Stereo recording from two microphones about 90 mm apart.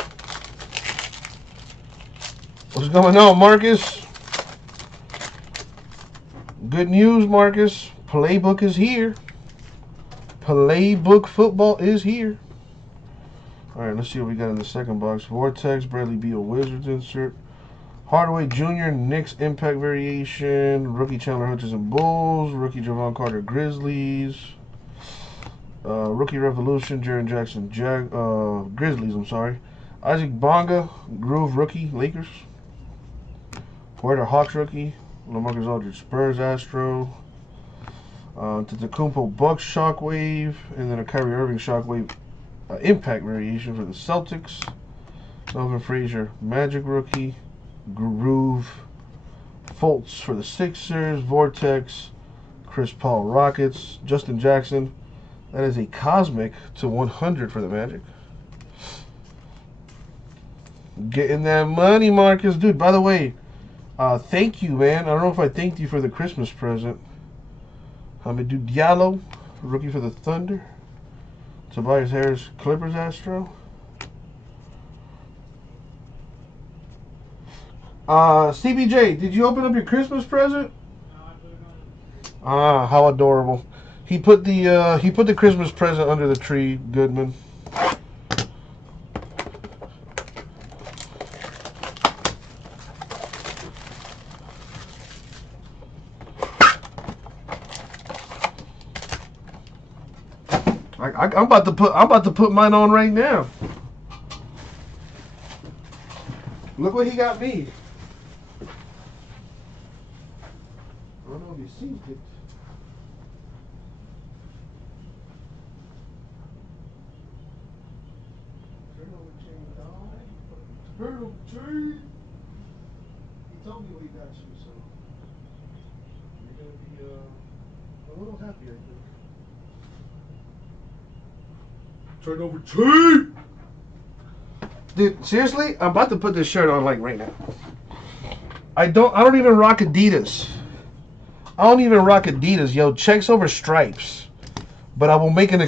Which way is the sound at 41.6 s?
5° right (ahead or behind).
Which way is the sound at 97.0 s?
10° left (ahead or behind).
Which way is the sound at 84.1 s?
10° right (ahead or behind).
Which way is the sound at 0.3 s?
10° left (ahead or behind).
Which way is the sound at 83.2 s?
15° right (ahead or behind).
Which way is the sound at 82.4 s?
5° right (ahead or behind).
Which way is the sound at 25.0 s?
5° right (ahead or behind).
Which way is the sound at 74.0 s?
25° left (ahead or behind).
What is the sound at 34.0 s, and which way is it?
Speech, 5° right (ahead or behind).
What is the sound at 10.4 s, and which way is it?
Speech, 5° right (ahead or behind).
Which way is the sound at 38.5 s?
Centre (ahead or behind).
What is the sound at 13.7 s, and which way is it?
Speech, 5° right (ahead or behind).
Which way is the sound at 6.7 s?
5° right (ahead or behind).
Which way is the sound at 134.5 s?
20° right (ahead or behind).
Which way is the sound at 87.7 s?
10° left (ahead or behind).